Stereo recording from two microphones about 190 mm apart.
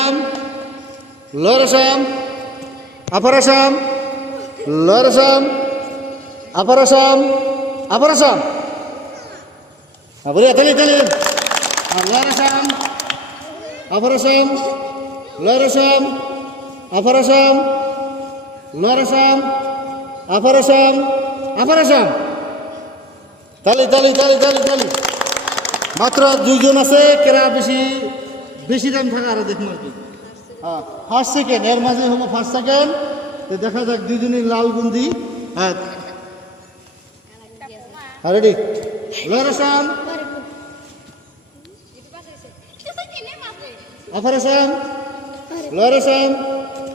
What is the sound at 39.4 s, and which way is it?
A man's voice, 55° right (ahead or behind).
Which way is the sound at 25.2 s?
5° right (ahead or behind).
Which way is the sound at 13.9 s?
55° right (ahead or behind).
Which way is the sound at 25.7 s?
20° right (ahead or behind).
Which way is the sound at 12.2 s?
55° right (ahead or behind).